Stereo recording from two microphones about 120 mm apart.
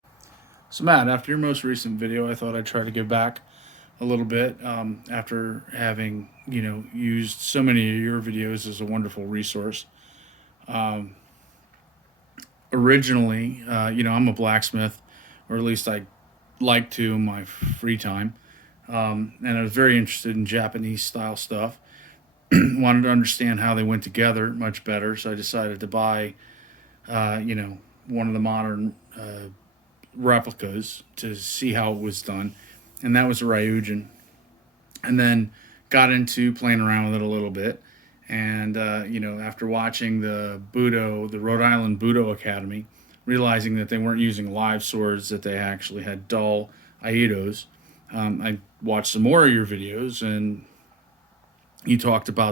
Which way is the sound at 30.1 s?
90° right.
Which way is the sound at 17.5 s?
90° right.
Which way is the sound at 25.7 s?
90° right.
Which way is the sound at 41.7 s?
90° right.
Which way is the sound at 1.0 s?
75° right (ahead or behind).